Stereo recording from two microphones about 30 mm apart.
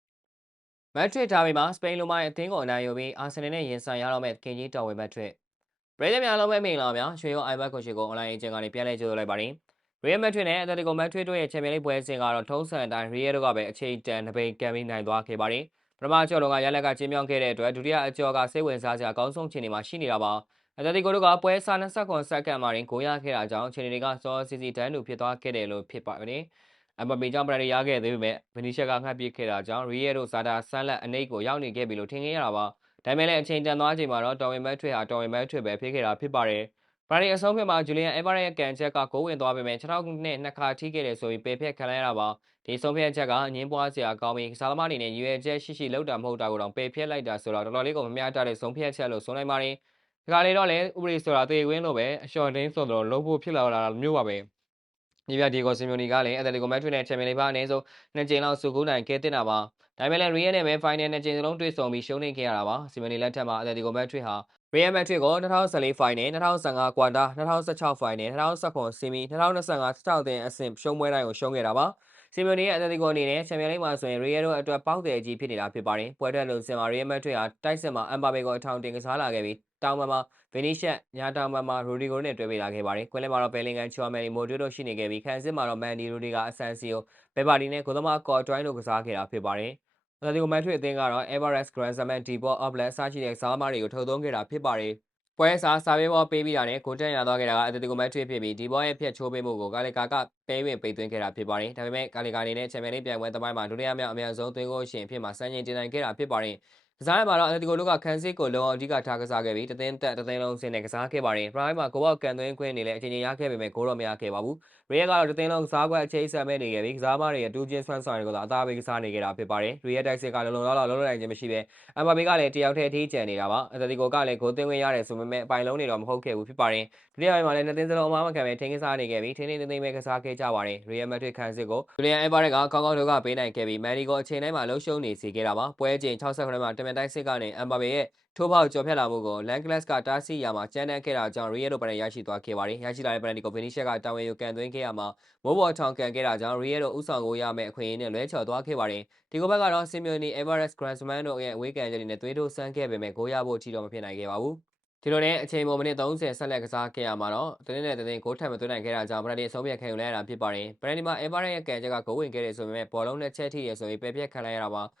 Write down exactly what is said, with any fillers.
မက်ဒရစ်ဒါဘီမှာစပိန်လူမိုင်းအသင်းကိုအနိုင်ယူပြီးအာဆင်နယ်နဲ့ရင်ဆိုင်ရတော့မဲ့ခင်ကြီးတော်ဝင်မက်ဒရစ်ပရိသတ်များလုံးပဲမင်္ဂလာပါရွှေရောအိုင်ဘတ်ကိုရှိကိုအွန်လိုင်းအေဂျင့်ကနေပြန်လဲကြိုဆိုလိုက်ပါတယ်ရီယယ်မက်ဒရစ်နဲ့အက်တလက်တီကိုမက်ဒရစ်တို့ရဲ့ချန်ပီယံလိပွဲစဉ်ကတော့ထုံးစံအတိုင်းရီယယ်တို့ကပဲအချိန်တန်တစ်ပိန်ကန်ပြီးနိုင်သွားခဲ့ပါတယ်ပထမအကျော်တော့ကရလက်ကကျင်းမြောင်းခဲ့တဲ့အတွက်ဒုတိယအကျော်ကစိတ်ဝင်စားစရာအကောင်းဆုံးခြေနေမှာရှိနေတာပါအက်တလက်တီကိုတို့ကပွဲစား၂၇စက္ကန့်မှာရင်ဂိုးရခဲ့တာကြောင့်ခြေနေတွေကစောစီစီတန်းတူဖြစ်သွားခဲ့တယ်လို့ဖြစ်ပါတယ်အမပီကြောင့်ပရန်ရခဲ့သေးပေမဲ့ဗနီရှက်ကငှက်ပစ်ခဲ့တာကြောင့်ရီယယ်တို့ဇာတာဆန်းလက်အနိတ်ကိုရောက်နေခဲ့ပြီလို့ထင်ခဲ့ရတာပါဒါပေမဲ့လည်းအချိန်တန်သွားချိန်မှာတော့တော်ဝင်မက်ဒရစ်ဟာတော်ဝင်မက်ဒရစ်ပဲဖြစ်ခဲ့တာဖြစ်ပါတယ်ပရီအဆုံးဖြတ်မှာဂျူလီယန်အေဗာရက်ရဲ့ကန်ချက်ကဂိုးဝင်သွားပေမဲ့၆ထောင်နဲ့နှစ်ခါထိခဲ့တယ်ဆိုပြီးပေဖက်ခံလိုက်ရတာပါဒီဆုံးဖြတ်ချက်ကအငင်းပွားစရာကောင်းပြီးကစားသမားအနေနဲ့ရွေချက်ရှိရှိလောက်တာမဟုတ်တာကိုတော့ပေဖက်လိုက်တာဆိုတော့တော်တော်လေးကိုမမျှတတဲ့ဆုံးဖြတ်ချက်လို့ဆိုနိုင်ပါတယ်ဒီကလေးတော့လည်းဥပဒေဆိုတာသေဝင်းလို့ပဲအရှော့တင်းဆိုတော့လုံးဖို့ဖြစ်လာတာမျိုးပါပဲဒီပြဒီကိုစီမီယိုနီကလည်းအက်တလက်တီကိုမက်ဒရစ်နဲ့ချန်ပီယံလိဘာအနည်းဆုံးနှစ်ကြိမ်လောက်စုကူးနိုင်ခဲ့တဲ့တာပါဒါပေမဲ့လည်းရီယယ်နဲ့ပဲဖိုင်နယ်နှစ်ကြိမ်စလုံးတွေ့ဆုံပြီးရှုံးနေခဲ့ရတာပါစီမီယိုနီလက်ထက်မှာအက်တလက်တီကိုမက်ဒရစ်ဟာရီယယ်မက်ဒရစ်ကို၂၀၁၄ဖိုင်နယ်၂၀၁၅ကွာတာ၂၀၁၆ဖိုင်နယ်၂၀၁၇ဆီမီ၂၀၂၅၆တင်အဆင့်ရှုံးပွဲတိုင်းကိုရှုံးခဲ့တာပါစီမီယိုနီရဲ့အက်တလက်တီကိုအနေနဲ့ချန်ပီယံလိမှာဆိုရင်ရီယယ်တို့အတွက်ပေါက်တယ်ကြီးဖြစ်နေတာဖြစ်ပါတယ်ပွဲထွက်လို့စင်မှာရီယယ်မက်ဒရစ်ဟာတိုက်စစ်မှာအမ်ဘာဘေကိုအထောင်တင်ကစားလာခဲ့ပြီးတောင်ပံမှာဗီနီရှက်ညာတောင်ပံမှာရိုဒီဂိုနဲ့တွဲပေးလာခဲ့ပါတယ်ကွင်းလင်းမှာတော့ဘယ်လင်ဂန်ချူအာမယ်လီမိုဒိုတို့ရှိနေခဲ့ပြီးခန်စစ်မှာတော့မန်ဒီရိုဒီဂါအဆန်စီယိုဘယ်ပါဒီနဲ့ကိုသမားကော်ဒရိုင်းတို့ကစားခဲ့တာဖြစ်ပါတယ်အက်တလက်တီကိုမက်ဒရစ်အသင်းကတော့ Everest Grand Summit Depot Outlet စရှိတဲ့စားသမားတွေကိုထုတ်သုံးခဲ့တာဖြစ်ပါတယ်ပွဲစားစာပေးဘောပေးပြီးတာနဲ့ကိုတက်ရသွားခဲ့တာကအက်တလက်တီကိုမက်ဒရစ်ဖြစ်ပြီးဒီဘောရဲ့ဖျက်ချိုးပေးမှုကိုကာလီကာကပေးဝင်ပိတ်သွင်းခဲ့တာဖြစ်ပါတယ်ဒါပေမဲ့ကာလီကာအနေနဲ့ချန်ပီယံလိပြိုင်ပွဲသမိုင်းမှာဒုတိယမြောက်အများဆုံးသွင်းကိုရှင်ဖြစ်မှာစံချိန်တင်နိုင်ခဲ့တာဖြစ်ပါတယ်ကစားရမှာတော့အက်တလက်တီကိုတို့ကခန်စစ်ကိုလုံအောင်အဓိကထားကစားခဲ့ပြီးတသင်းတက်တသင်းလုံးစင်းနဲ့ကစားခဲ့ပါတယ်ပရိုင်မှာကိုဘောက်ကန်သွင်းခွင့်နေလဲအချိန်ချင်းရခဲ့ပေမဲ့ဂိုးတော့မရခဲ့ပါဘူးရီယယ်ကတော့တသင်းလုံးကစားကွက်အခြေဆက်မဲ့နေခဲ့ပြီးကစားမတွေရဲ့တူးချင်းဆွမ်းဆောင်တွေကိုသာအသားပေးကစားနေခဲ့တာဖြစ်ပါတယ်ရီယယ်တိုက်စစ်ကလုံလုံလောက်လောက်လုံးလုံးနိုင်ခြင်းမရှိပဲအမ်ဘာဘေကလည်းတယောက်တည်းအထိကျန်နေတာပါအက်တလက်တီကိုကလည်းဂိုးသွင်းခွင့်ရတယ်ဆိုပေမဲ့အပိုင်လုံးတွေတော့မဟုတ်ခဲ့ဘူးဖြစ်ပါတယ်ဒုတိယပိုင်းမှာလည်းနှစ်သင်းစလုံးအမှားမခံပဲထိန်းကစားနေခဲ့ပြီးထိန်းထိန်းသိမ်းသိမ်းပဲကစားခဲ့ကြပါတယ်ရီယယ်မက်ဒရစ်ခန်စစ်ကိုဂျူလီယန်အေဗာရက်ကကောင်းကောင်းတို့ကပေးနိုင်ခဲ့ပြီးမန်ဒီကိုအချိန်တိုင်းမှာလှုပ်ရှုံးနေစေခဲ့တာပါပွဲချိန်၆၀ခုမှာတမန်တိုက်စစ်ကနေအမ်ဘာဘေရဲ့ထိုးပေါက်ကျော်ဖြတ်လာမှုကိုလန်ကလတ်ကတားဆီးရမှာကျန်းတန်းခဲ့တာကြောင့်ရီယယ်တို့ပရန်ရရှိသွားခဲ့ပါတယ်ရရှိလာတဲ့ပရန်ဒီကိုဗီနီရှက်ကတာဝန်ယူကန်သွင်းခဲ့ရမှာမိုးပေါ်ထောင်ကန်ခဲ့တာကြောင့်ရီယယ်တို့ဥဆောင်ကိုရမယ့်အခွင့်အရေးနဲ့လွဲချော်သွားခဲ့ပါတယ်ဒီကိုဘက်ကတော့စီမီယိုနီ Everest Grand Summit တို့ရဲ့အဝေးကန်ချက်တွေနဲ့သွေးထိုးဆန်းခဲ့ပေမဲ့ဂိုးရဖို့အထိတော့မဖြစ်နိုင်ခဲ့ပါဘူးဒီလိုနဲ့အချိန်ပေါ်မိနစ်၃၀ဆက်လက်ကစားခဲ့ရမှာတော့တနင်္လာနေ့တင်းဂိုးထပ်မသွင်းနိုင်ခဲ့တာကြောင့်ပရန်ဒီအဆုံးဖြတ်ခံယူလိုက်ရတာဖြစ်ပါတယ်ပရန်ဒီမှာ Everest ရဲ့ကန်ချက်ကဂိုးဝင်ခဲ့တယ်ဆိုပေမဲ့ဘောလုံးနဲ့ချက်ထိရဆိုပြီးပယ်ပြက်ခံလိုက်ရတာပါ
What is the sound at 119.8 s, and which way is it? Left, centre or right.
Speech, right.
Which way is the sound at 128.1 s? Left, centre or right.
Right.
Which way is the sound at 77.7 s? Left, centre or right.
Right.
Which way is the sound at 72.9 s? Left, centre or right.
Right.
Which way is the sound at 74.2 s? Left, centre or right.
Right.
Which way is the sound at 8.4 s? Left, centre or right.
Left.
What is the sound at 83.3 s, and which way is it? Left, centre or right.
Speech, right.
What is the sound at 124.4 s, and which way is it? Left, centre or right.
Speech, right.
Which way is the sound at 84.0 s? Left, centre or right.
Right.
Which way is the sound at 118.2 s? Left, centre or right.
Right.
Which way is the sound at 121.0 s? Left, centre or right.
Right.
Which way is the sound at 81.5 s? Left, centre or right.
Right.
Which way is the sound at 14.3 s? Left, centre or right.
Centre.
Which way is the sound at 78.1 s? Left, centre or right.
Right.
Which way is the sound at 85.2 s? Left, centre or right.
Right.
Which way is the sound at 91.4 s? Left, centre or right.
Right.